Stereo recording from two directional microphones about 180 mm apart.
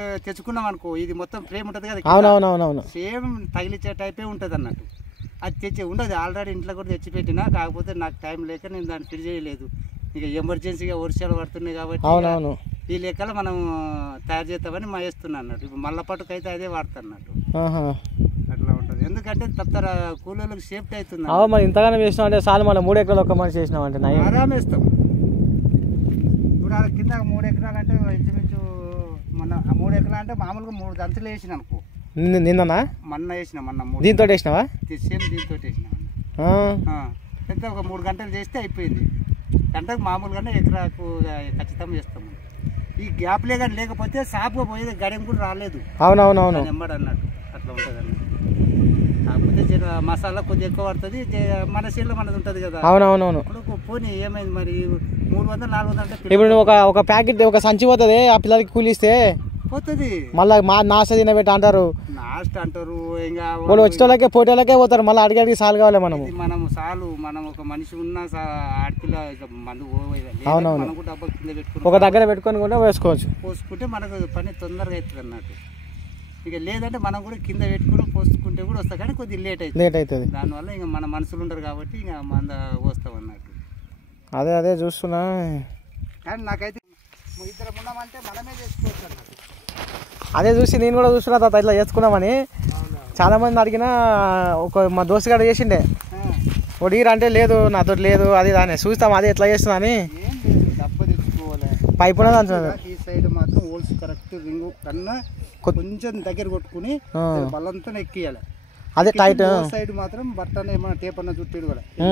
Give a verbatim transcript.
తెచ్చుకున్నాం అనుకో ఇది మొత్తం ఫ్రేమ్ ఉంటుంది కదా, అవునవునవునవును సేమ్ తగిలిచ్చే టైపే ఉంటుంది అన్నట్టు. అది తెచ్చి ఉండదు, ఆల్రెడీ ఇంట్లో కూడా తెచ్చిపెట్టినా, కాకపోతే నాకు టైం లేక నేను దాన్ని ఫిల్ చేయలేదు. ఇక ఎమర్జెన్సీగా వర్షాలు పడుతున్నాయి కాబట్టి అవునవును ఈ లెక్కలో మనం తయారు చేస్తామని మా వేస్తున్నా అన్నట్టు. ఇప్పుడు మల్ల పట్టుకు అయితే అదే వాడతా అన్నట్టు, అట్లా ఉంటుంది. ఎందుకంటే తప్ప కూలీలకు సేఫ్టీ అవుతుంది. మరి ఇంతగానో వేసినాం అంటే చాలు, మళ్ళీ మూడు ఎకరాలు ఒక్క మనిషి వేసినాం అంటే ఆరామ్ వేస్తాం. ఇప్పుడు ఆ కింద మూడు ఎకరాలు అంటే ఇంచుమించు మొన్న మూడు ఎకరాలు అంటే మామూలుగా మూడు దంతులు వేసిన అనుకో. నిన్న మొన్న వేసిన మొన్న దీంతో వేసినావా? సేమ్ దీంతో వేసినా. ఎంత ఒక మూడు గంటలు చేస్తే అయిపోయింది. గంటకు మామూలుగానే ఎకరాకు ఖచ్చితంగా చేస్తాం. ఈ గ్యాప్లే కానీ లేకపోతే సాపుగా పోయేది గడియం కూడా రాలేదు. అవునవునవును నెమ్మడి అన్నట్టు అట్లా ఉంటుంది అన్నట్టు. కాకపోతే మసాలా కొద్దిగా ఎక్కువ పడుతుంది, మన సీడ్లో మనది ఉంటుంది కదా. అవునవునవును. ఇప్పుడు పోనీ ఏమైంది మరి మూడు వందలు నాలుగు వందలు అంటే ఇప్పుడు ఒక ఒక ప్యాకెట్ ఒక సంచి పోతుంది, ఆ పిల్లలకి కూలిస్తే పోతుంది. మళ్ళీ మా నాస్టా తినబెట్టి అంటారు, నాస్ట్ అంటారు. ఇంకా వాళ్ళు వచ్చేటోళ్ళకే పోటీలకే పోతారు, మళ్ళీ అడిగి అడిగి సాలు కావాలి. మనం మనం సాలు మనం ఒక మనిషి ఉన్న ఆడపిల్ల మందు మనం కూడా డబ్బా కింద పెట్టుకుని ఒక దగ్గర పెట్టుకొని కూడా వేసుకోవచ్చు. పోసుకుంటే మనకు పని తొందరగా అవుతుంది అన్నట్టు. ఇక లేదంటే మనం కూడా కింద పెట్టుకుని పోసుకుంటే కూడా వస్తాం, కానీ కొద్దిగా లేట్ అవుతుంది లేట్ అవుతుంది దానివల్ల ఇంకా మన మనుషులు ఉండరు కాబట్టి ఇంకా మంద పోస్తాం అన్నట్టు. అదే అదే చూస్తున్నా. కానీ నాకైతే ఇద్దరం ఉన్నామంటే మనమే చేసుకోవచ్చు అన్నట్టు. అదే చూసి నేను కూడా చూస్తున్నా తాత ఇట్లా చేసుకున్నామని. చాలా మంది అడిగినా ఒక మా దోస్తు గారు చేసిండే ఒడిగిర అంటే లేదు నాతో లేదు అది దాన్ని చూస్తాం అది ఎట్లా చేస్తున్నా అని. డబ్బా తెచ్చుకోవాలి పైపు ఉన్నది అంటున్నారు. ఈ సైడ్ మాత్రం హోల్స్ కరెక్ట్ రింగ్ కన్నా కొంచెం దగ్గర కొట్టుకుని బలంతా ఎక్కియాలి. అదే టైట్ సైడ్ మాత్రం బట్టన ఏమైనా టేప్ అన్న చుట్టాడు కూడా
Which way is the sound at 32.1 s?
20° left (ahead or behind).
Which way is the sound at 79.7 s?
20° left (ahead or behind).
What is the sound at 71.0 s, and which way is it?
Speech, 5° left (ahead or behind).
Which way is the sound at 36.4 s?
25° left (ahead or behind).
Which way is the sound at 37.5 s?
5° left (ahead or behind).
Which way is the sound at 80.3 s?
5° left (ahead or behind).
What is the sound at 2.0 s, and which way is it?
A man's voice, 25° left (ahead or behind).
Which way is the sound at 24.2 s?
35° left (ahead or behind).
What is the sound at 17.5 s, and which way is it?
A man's voice, 25° left (ahead or behind).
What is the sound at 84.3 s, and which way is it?
Speech, 15° left (ahead or behind).